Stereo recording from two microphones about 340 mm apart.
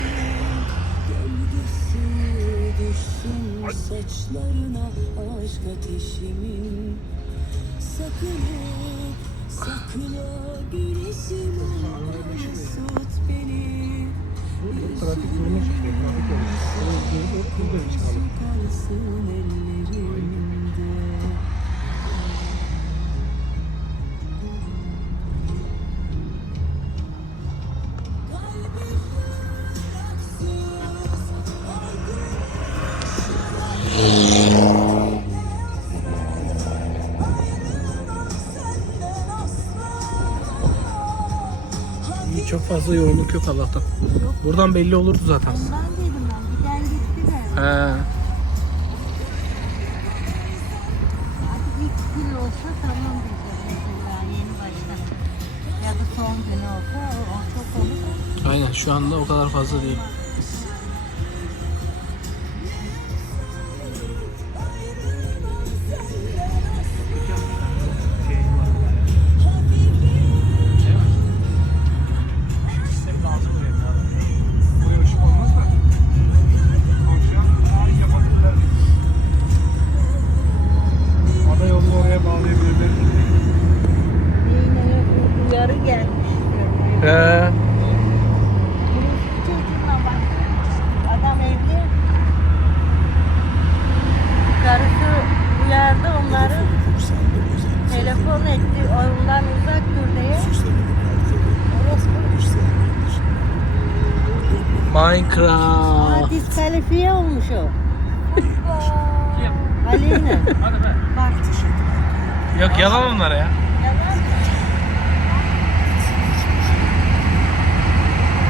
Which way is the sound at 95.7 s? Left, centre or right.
Centre.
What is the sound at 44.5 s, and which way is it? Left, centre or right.
Speech, right.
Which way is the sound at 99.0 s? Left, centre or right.
Centre.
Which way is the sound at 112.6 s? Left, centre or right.
Centre.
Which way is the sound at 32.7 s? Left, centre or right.
Centre.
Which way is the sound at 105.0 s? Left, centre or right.
Centre.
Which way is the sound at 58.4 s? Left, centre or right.
Centre.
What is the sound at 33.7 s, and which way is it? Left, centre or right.
Vehicle, centre.